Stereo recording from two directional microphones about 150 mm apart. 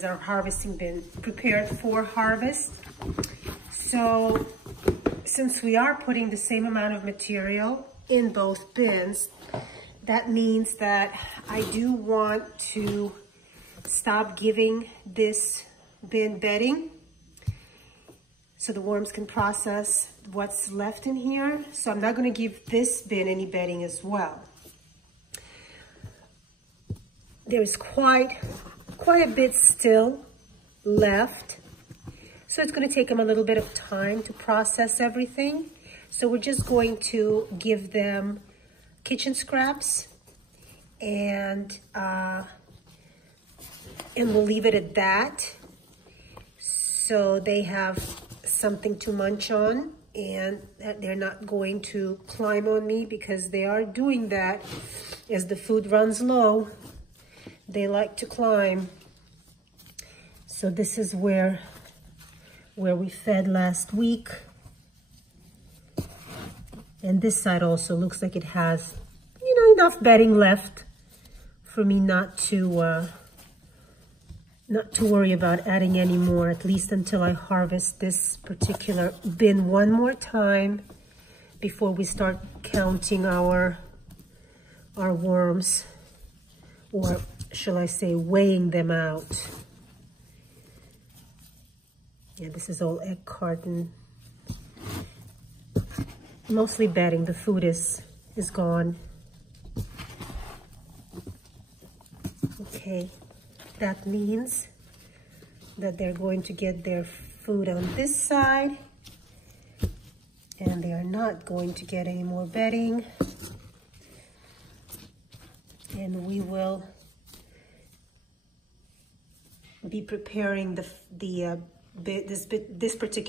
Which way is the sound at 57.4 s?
Centre (ahead or behind).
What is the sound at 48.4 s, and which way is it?
A woman's voice, 90° right.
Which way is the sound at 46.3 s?
10° right (ahead or behind).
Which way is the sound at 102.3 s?
15° right (ahead or behind).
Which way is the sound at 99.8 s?
25° right (ahead or behind).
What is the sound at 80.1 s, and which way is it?
A woman's voice, 15° right (ahead or behind).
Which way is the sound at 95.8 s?
20° right (ahead or behind).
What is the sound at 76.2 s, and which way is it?
Speech, 20° left (ahead or behind).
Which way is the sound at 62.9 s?
Centre (ahead or behind).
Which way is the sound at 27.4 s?
15° right (ahead or behind).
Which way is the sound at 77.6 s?
10° right (ahead or behind).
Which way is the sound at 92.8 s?
10° right (ahead or behind).